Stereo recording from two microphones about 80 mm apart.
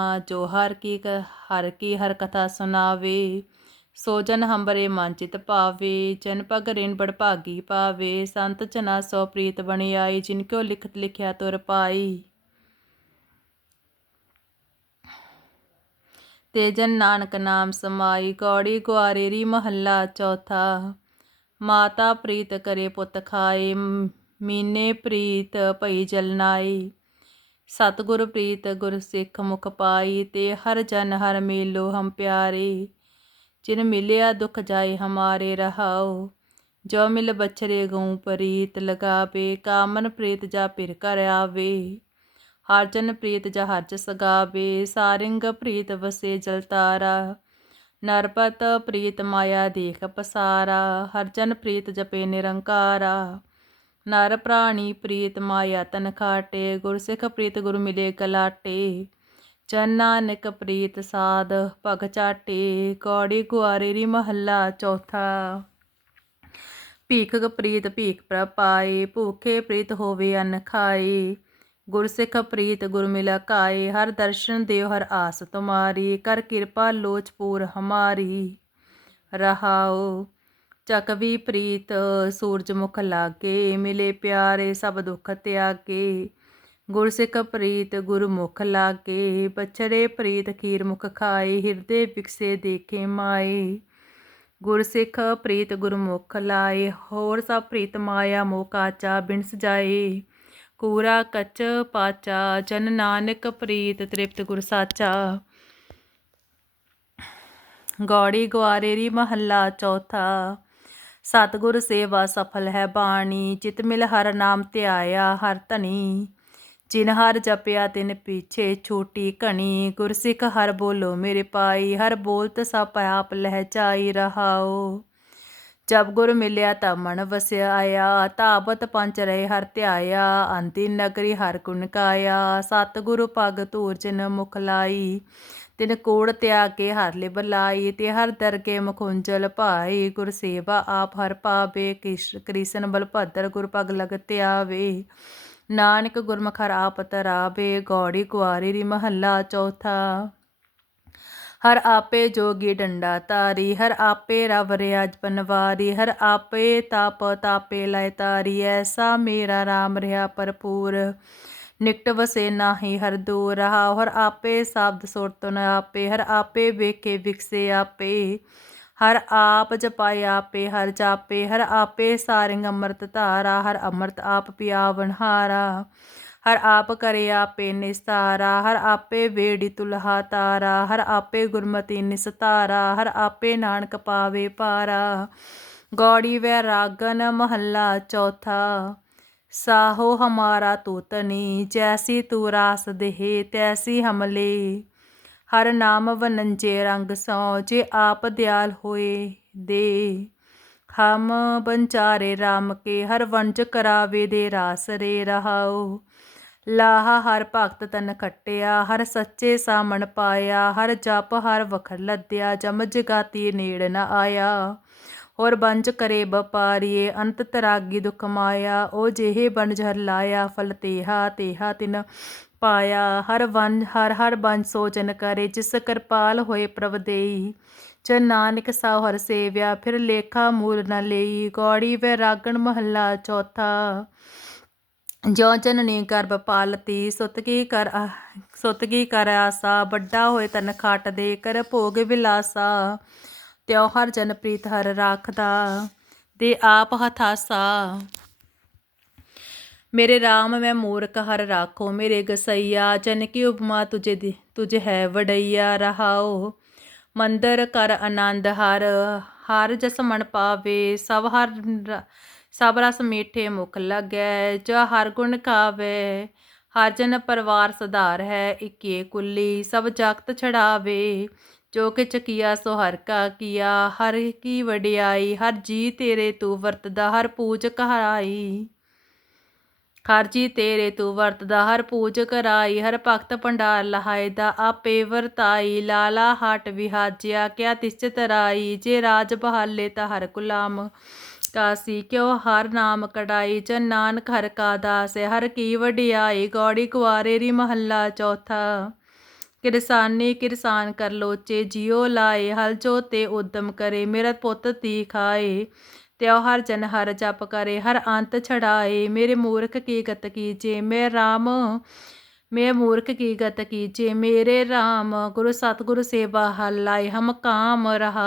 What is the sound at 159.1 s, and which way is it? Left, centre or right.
A woman's voice, left.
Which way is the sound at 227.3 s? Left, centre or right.
Left.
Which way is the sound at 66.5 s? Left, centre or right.
Right.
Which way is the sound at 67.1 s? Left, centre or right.
Right.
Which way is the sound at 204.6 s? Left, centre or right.
Left.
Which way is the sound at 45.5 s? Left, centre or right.
Right.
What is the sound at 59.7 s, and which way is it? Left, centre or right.
Speech, right.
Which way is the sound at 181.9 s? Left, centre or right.
Left.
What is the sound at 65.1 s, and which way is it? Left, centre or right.
Speech, right.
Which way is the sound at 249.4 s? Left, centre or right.
Centre.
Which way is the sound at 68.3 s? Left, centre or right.
Right.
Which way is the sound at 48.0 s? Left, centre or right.
Right.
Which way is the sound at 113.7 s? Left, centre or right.
Left.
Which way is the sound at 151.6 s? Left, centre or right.
Left.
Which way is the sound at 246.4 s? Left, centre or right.
Centre.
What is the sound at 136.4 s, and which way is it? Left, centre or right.
Speech, left.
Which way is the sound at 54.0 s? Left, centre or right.
Right.